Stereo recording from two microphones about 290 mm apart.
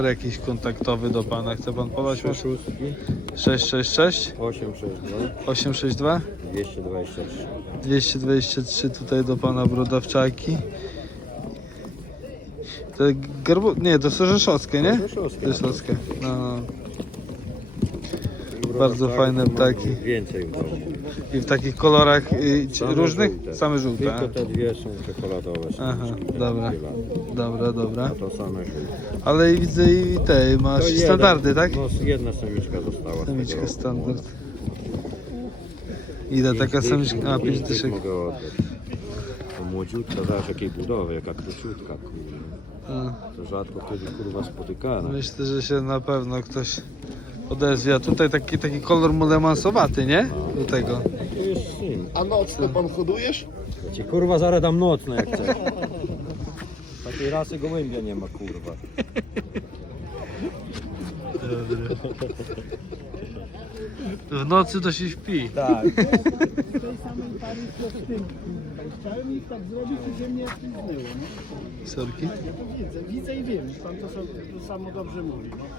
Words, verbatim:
Jakiś kontaktowy do pana. Chce pan podać? sześć sześć sześć osiem sześć dwa osiem sześć dwa dwieście dwadzieścia trzy dwieście dwadzieścia trzy. Tutaj do pana brodawczaki. To garbu... Nie, to są rzeszowskie, nie? Rzeszowskie. No, no. Bardzo fajne ptaki. Więcej w domu. I w takich kolorach y, same różnych? Żółte. Same żółte. Tylko te dwie są czekoladowe. Aha, dobra. Dobra, dobra. A to same żółte. Ale widzę i te, masz jeden, standardy, tak? No, jedna samiczka została. Samiczka standard. Ile taka samiczka? A, pięć dyszek. Mogę oddać. To młodziutka, zobacz jakiej budowy, jaka króciutka, kurwa. To rzadko wtedy, kurwa, spotykane. Myślę, że się na pewno ktoś odezwie. A tutaj taki, taki kolor molemansowaty, nie? Do tego. To jest syn. A nocne pan hodujesz? Ja ci, kurwa, zaraz dam nocne, jak chcesz. Takiej rasy gołębia nie ma, kurwa. W nocy to się śpi. Tak. W tej samej pary z tym. Chciałem ich tak zrobić, że mnie jak nie zmyło. Sorki? Ja to widzę, widzę i wiem. Pan to, to samo dobrze mówi. No.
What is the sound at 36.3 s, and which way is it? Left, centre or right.
A man's voice, centre.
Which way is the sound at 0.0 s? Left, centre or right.
Centre.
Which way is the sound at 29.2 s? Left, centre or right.
Centre.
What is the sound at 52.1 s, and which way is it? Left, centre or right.
A man's voice, left.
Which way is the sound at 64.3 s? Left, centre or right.
Centre.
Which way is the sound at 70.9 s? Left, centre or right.
Left.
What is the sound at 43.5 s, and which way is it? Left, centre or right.
A man's voice, left.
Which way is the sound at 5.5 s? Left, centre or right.
Centre.